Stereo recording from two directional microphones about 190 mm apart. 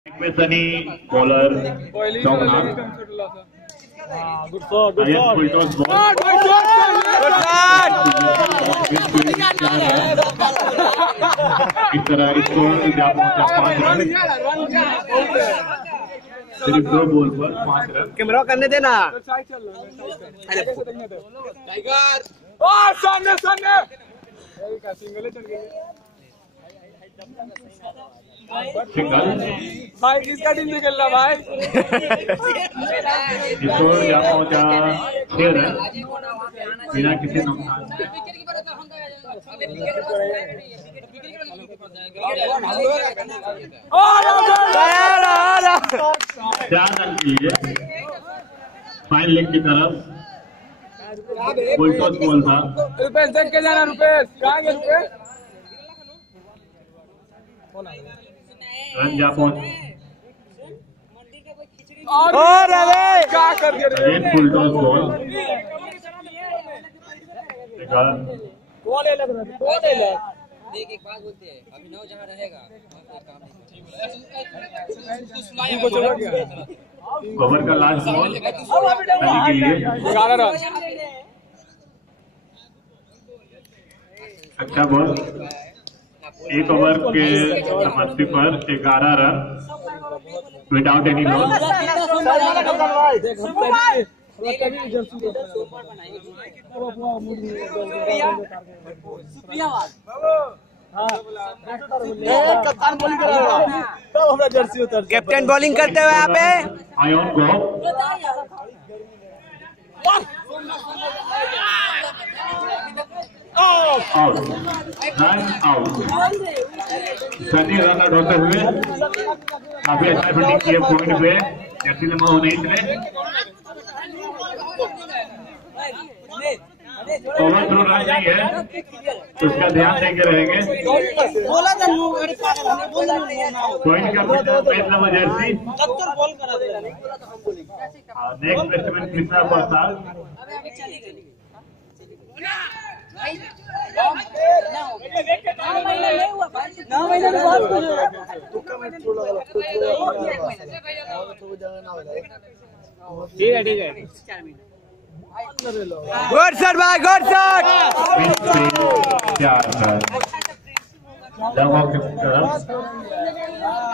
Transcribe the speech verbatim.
with any bowler Chauhan. Good shot, good shot. Good shot, good shot. इस तरह इसको जब पांच रन सिर्फ दो बॉल पर पांच रन कैमरा करने देना टाइगर ओ सामने सामने सिंगल चल गए सिंगल भाई किसका टीम निकल रहा भाई स्कोर जा पहुंचा छह रन बिना किसी नुकसान चार रन के लिए फाइन लेग की तरफ फुल टॉस बॉल था। रुपेश देख के जाना रुपेश कहाँ गए रुपेश रन जा पहुंच और क्या कर दिया फुल टॉस बॉल कौन है लग रहा है कौन है लग देख एक बात बोलते हैं अभिनव जहाँ रहेगा ओवर का लास्ट बॉल के लिए ग्यारह रन अच्छा बॉल एक ओवर के समाप्ति पर ग्यारह run without any loss captain bowling करते हुए यहाँ पे ion go out run out Sunny run out होते हुए काफी अच्छा फील्डिंग किए पॉइंट पे जर्सी नंबर उन्नीस ने ओवर थ्रो रन नहीं है उसका ध्यान देके रहेंगे पॉइंट का pace number Jersey next batsman Krishna प्रसाद ठीक है ठीक है गुड शॉट भाई गुड शॉट क्या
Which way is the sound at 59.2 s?
40° right (ahead or behind).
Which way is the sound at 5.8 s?
25° left (ahead or behind).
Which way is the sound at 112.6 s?
40° right (ahead or behind).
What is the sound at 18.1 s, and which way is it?
Speech, 10° left (ahead or behind).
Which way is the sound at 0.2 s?
35° right (ahead or behind).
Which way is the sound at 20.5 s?
15° right (ahead or behind).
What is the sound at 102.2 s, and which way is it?
Speech, 25° right (ahead or behind).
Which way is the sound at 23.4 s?
15° left (ahead or behind).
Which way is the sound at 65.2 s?
40° left (ahead or behind).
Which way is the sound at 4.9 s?
50° right (ahead or behind).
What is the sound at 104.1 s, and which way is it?
A man's voice, 50° left (ahead or behind).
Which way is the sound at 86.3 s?
60° right (ahead or behind).